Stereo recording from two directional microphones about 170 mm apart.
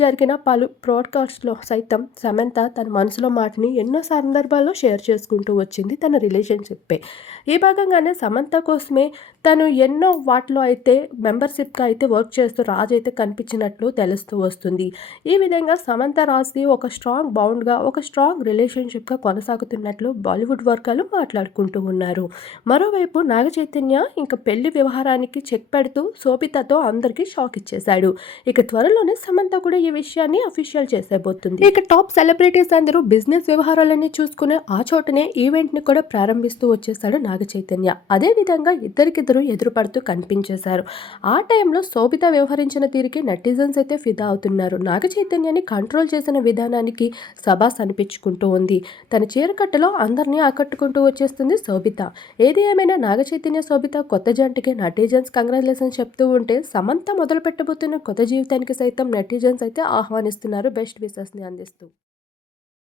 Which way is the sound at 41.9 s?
25° left (ahead or behind).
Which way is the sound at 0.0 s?
35° left (ahead or behind).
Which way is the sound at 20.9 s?
30° left (ahead or behind).